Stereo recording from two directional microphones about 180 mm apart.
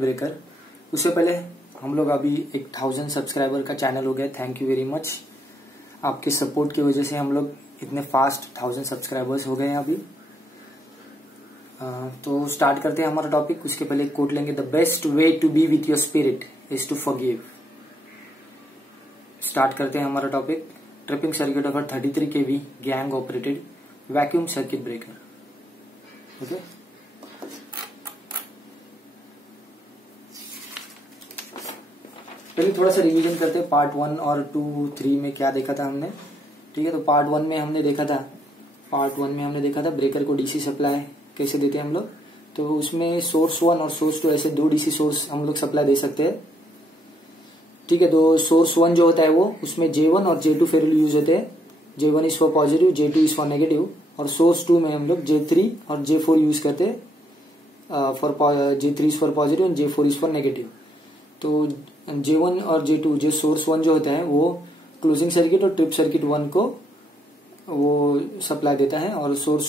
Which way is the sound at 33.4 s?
20° left (ahead or behind).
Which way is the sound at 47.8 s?
25° left (ahead or behind).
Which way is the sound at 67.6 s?
30° left (ahead or behind).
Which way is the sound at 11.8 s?
15° left (ahead or behind).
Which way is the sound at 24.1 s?
10° left (ahead or behind).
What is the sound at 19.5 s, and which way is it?
Speech, 10° left (ahead or behind).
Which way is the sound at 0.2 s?
20° left (ahead or behind).